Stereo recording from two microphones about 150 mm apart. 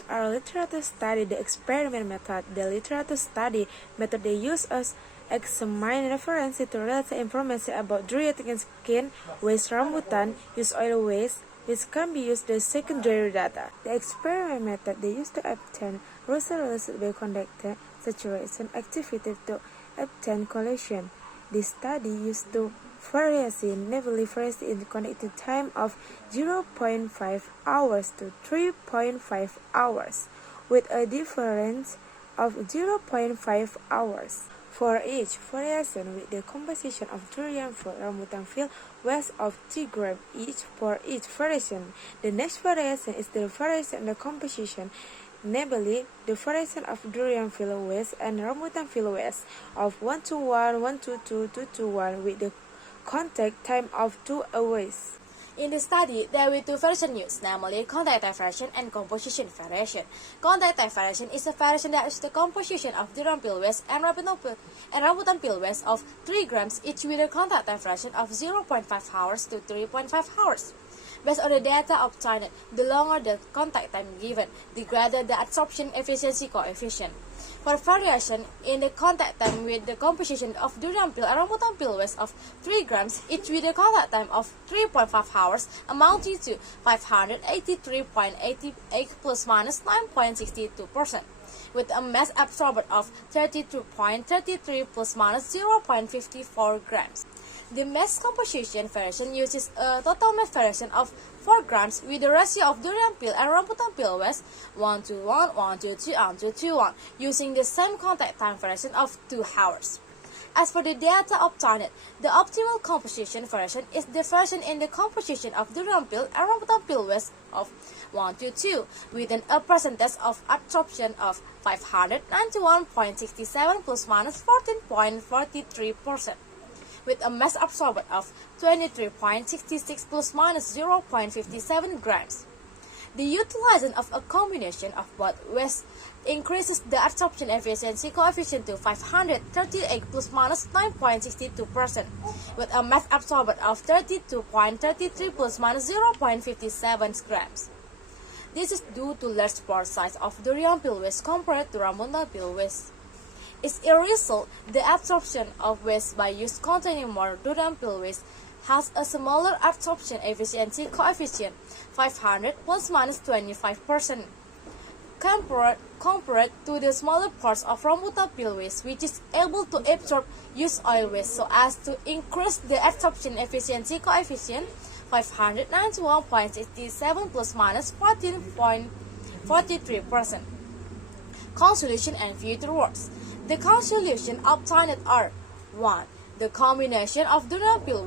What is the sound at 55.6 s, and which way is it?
A woman's voice, 20° left (ahead or behind).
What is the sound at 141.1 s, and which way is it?
A woman's voice, 25° left (ahead or behind).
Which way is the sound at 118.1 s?
25° left (ahead or behind).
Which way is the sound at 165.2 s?
30° left (ahead or behind).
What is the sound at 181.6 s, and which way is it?
Speech, 25° left (ahead or behind).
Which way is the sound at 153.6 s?
25° left (ahead or behind).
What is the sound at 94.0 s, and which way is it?
A woman's voice, 25° left (ahead or behind).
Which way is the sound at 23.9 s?
5° left (ahead or behind).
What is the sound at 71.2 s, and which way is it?
A woman's voice, 25° left (ahead or behind).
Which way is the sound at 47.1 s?
5° left (ahead or behind).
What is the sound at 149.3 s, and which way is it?
A woman's voice, 25° left (ahead or behind).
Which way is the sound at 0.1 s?
5° left (ahead or behind).